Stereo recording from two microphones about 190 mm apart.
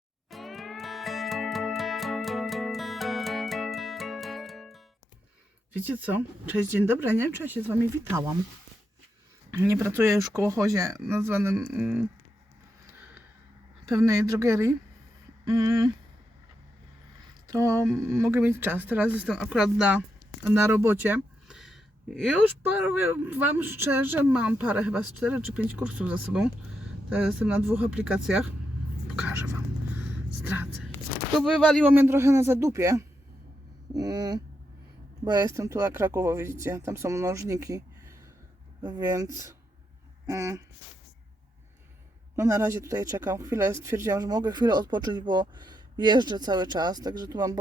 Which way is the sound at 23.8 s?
10° right (ahead or behind).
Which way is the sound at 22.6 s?
10° right (ahead or behind).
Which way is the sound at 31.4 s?
Centre (ahead or behind).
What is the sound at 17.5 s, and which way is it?
Speech, 15° right (ahead or behind).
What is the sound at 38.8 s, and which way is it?
Speech, 20° right (ahead or behind).